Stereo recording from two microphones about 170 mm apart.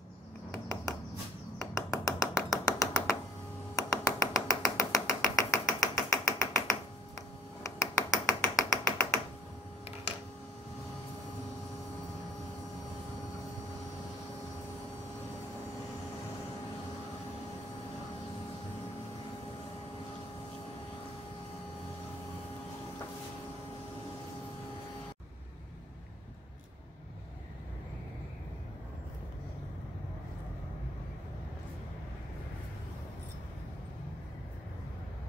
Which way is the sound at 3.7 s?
20° left (ahead or behind).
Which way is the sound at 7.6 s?
20° left (ahead or behind).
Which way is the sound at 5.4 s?
20° left (ahead or behind).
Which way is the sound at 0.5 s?
20° left (ahead or behind).